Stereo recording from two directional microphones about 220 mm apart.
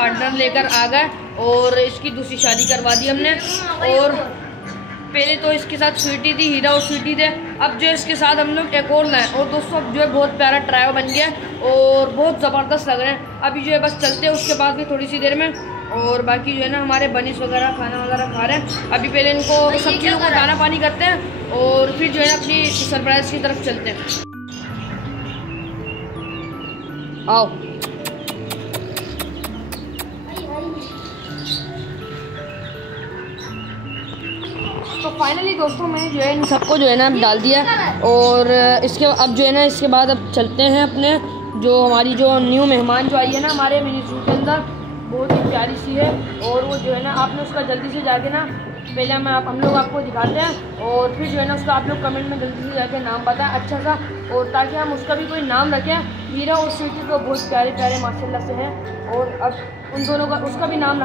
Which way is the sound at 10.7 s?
55° left (ahead or behind).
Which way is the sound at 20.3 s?
55° left (ahead or behind).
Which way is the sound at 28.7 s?
5° right (ahead or behind).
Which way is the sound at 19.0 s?
55° left (ahead or behind).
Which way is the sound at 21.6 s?
10° left (ahead or behind).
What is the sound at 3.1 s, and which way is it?
A woman's voice, 55° left (ahead or behind).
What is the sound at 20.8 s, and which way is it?
A woman's voice, 55° left (ahead or behind).